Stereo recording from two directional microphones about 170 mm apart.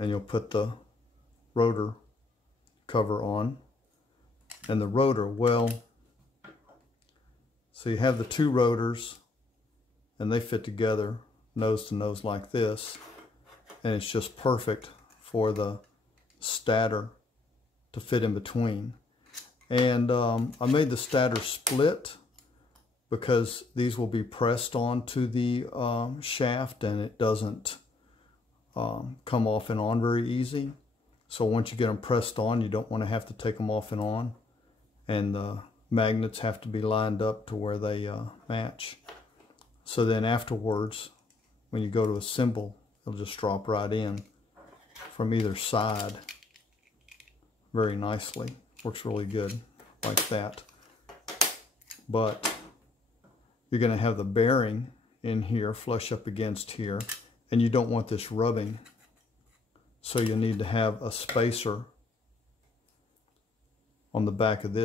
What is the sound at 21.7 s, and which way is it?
Speech, 30° left (ahead or behind).